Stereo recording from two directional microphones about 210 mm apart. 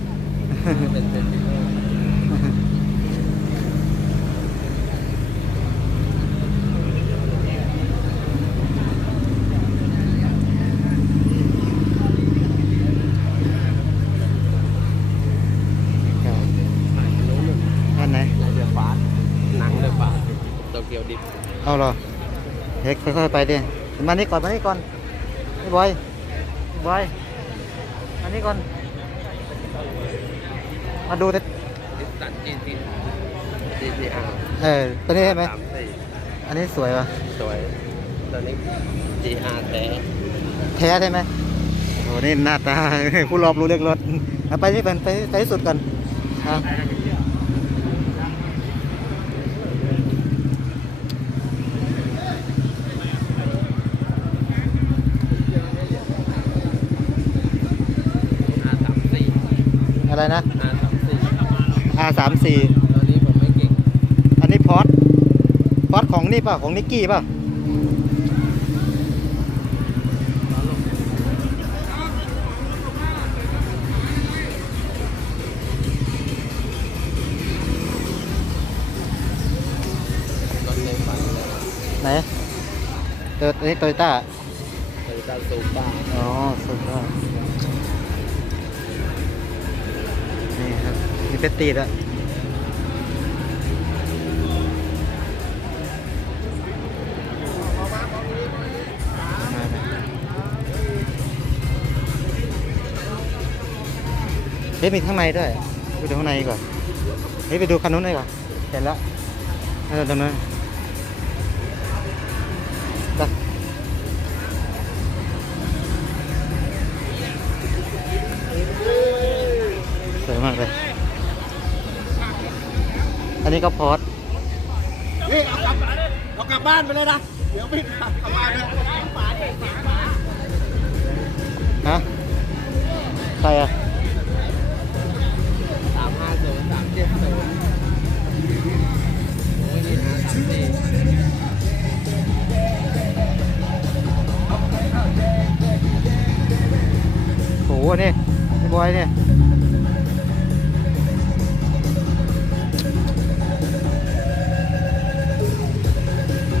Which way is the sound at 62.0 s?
5° right (ahead or behind).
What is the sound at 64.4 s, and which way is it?
Motorcycle, 5° right (ahead or behind).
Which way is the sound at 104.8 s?
Centre (ahead or behind).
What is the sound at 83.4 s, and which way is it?
Speech, 10° right (ahead or behind).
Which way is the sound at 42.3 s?
10° right (ahead or behind).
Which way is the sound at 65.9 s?
Centre (ahead or behind).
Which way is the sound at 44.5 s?
5° left (ahead or behind).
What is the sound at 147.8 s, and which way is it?
Music, 5° right (ahead or behind).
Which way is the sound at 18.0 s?
10° right (ahead or behind).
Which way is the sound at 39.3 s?
35° right (ahead or behind).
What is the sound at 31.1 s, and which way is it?
Speech, 10° right (ahead or behind).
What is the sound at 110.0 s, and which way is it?
Speech, centre (ahead or behind).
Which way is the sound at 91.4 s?
5° left (ahead or behind).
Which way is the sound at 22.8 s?
10° right (ahead or behind).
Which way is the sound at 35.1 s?
10° left (ahead or behind).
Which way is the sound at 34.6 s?
Centre (ahead or behind).